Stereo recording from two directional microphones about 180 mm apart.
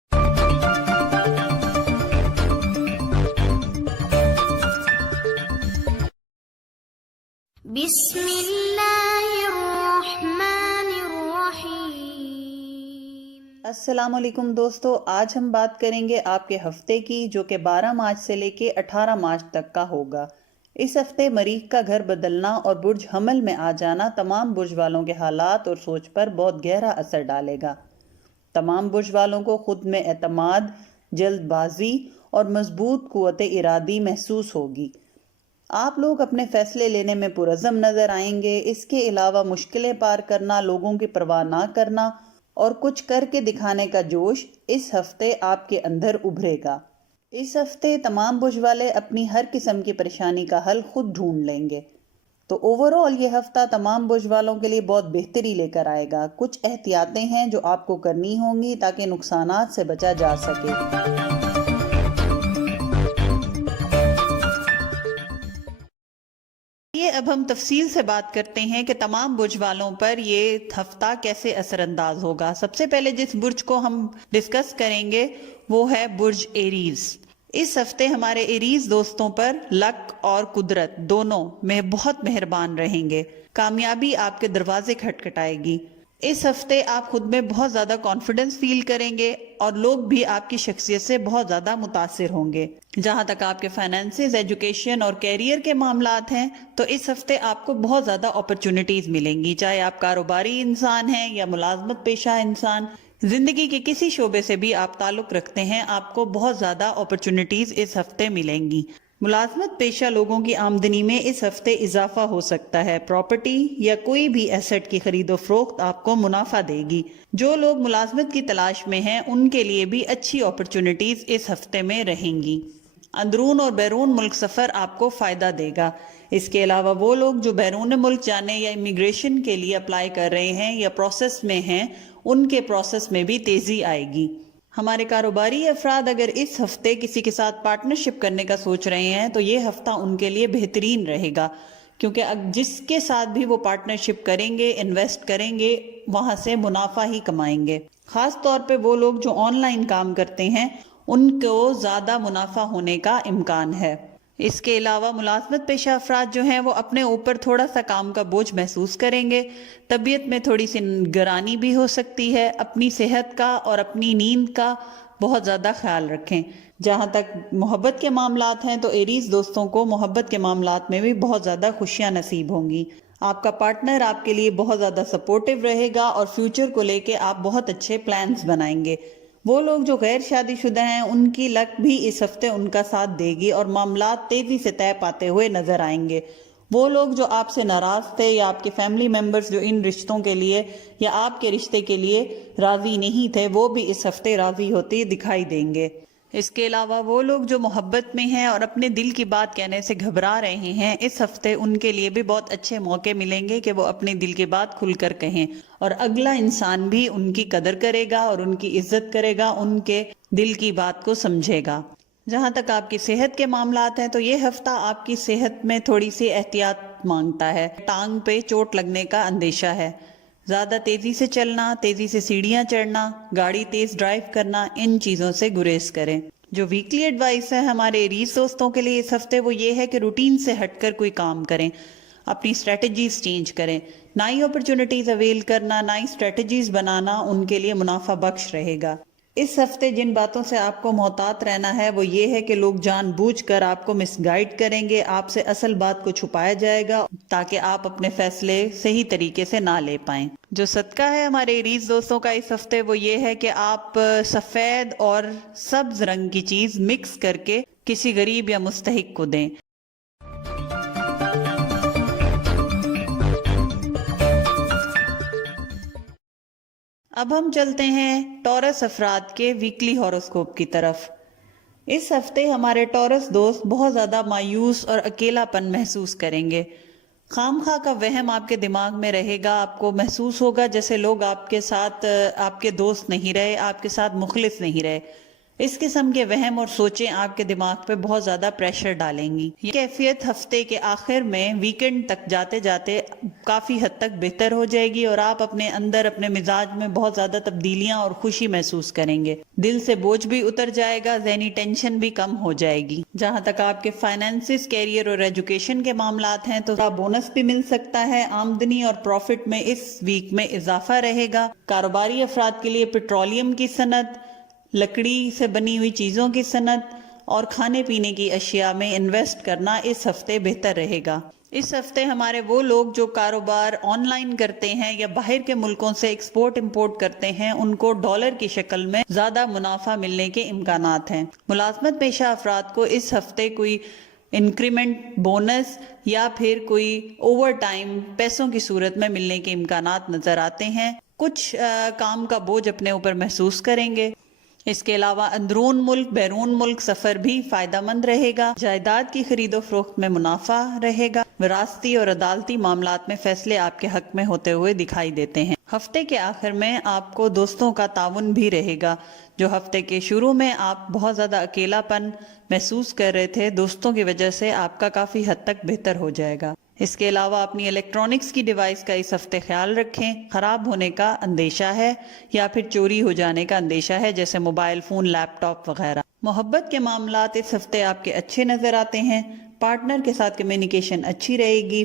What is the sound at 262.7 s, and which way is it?
Music, centre (ahead or behind).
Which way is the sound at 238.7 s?
50° right (ahead or behind).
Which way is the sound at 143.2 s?
35° right (ahead or behind).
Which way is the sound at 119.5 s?
45° right (ahead or behind).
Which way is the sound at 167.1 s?
30° right (ahead or behind).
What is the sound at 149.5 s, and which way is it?
Speech, 45° right (ahead or behind).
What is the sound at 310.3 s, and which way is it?
A woman's voice, 45° right (ahead or behind).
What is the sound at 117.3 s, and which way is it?
Speech, 45° right (ahead or behind).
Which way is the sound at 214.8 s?
35° right (ahead or behind).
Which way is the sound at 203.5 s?
50° right (ahead or behind).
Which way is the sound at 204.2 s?
60° right (ahead or behind).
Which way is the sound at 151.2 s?
40° right (ahead or behind).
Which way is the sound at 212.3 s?
40° right (ahead or behind).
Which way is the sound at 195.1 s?
50° right (ahead or behind).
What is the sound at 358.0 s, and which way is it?
Speech, 45° right (ahead or behind).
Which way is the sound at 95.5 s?
40° right (ahead or behind).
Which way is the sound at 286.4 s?
40° right (ahead or behind).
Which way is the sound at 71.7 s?
50° right (ahead or behind).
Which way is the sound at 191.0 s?
30° right (ahead or behind).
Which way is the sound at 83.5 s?
45° right (ahead or behind).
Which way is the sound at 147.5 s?
60° right (ahead or behind).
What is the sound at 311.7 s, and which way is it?
A man's voice, 30° right (ahead or behind).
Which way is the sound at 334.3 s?
45° right (ahead or behind).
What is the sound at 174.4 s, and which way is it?
Speech, 35° right (ahead or behind).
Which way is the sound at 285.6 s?
35° right (ahead or behind).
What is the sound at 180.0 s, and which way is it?
A woman's voice, 45° right (ahead or behind).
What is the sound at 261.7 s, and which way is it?
Music, centre (ahead or behind).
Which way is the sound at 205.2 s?
50° right (ahead or behind).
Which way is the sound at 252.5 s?
50° right (ahead or behind).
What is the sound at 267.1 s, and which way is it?
A woman's voice, 40° right (ahead or behind).